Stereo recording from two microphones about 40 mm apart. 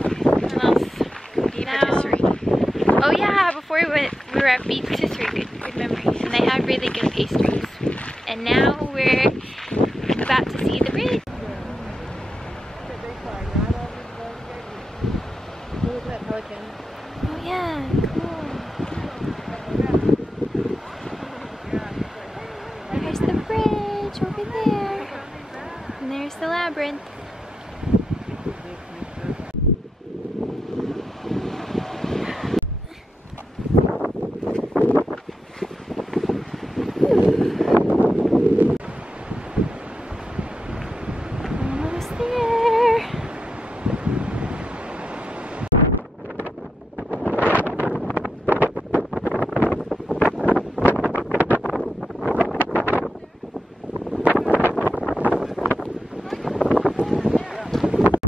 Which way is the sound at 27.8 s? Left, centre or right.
Centre.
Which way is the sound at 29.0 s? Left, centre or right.
Right.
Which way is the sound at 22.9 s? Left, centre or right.
Right.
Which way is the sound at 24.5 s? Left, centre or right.
Centre.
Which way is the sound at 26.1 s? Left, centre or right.
Centre.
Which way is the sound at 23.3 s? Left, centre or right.
Centre.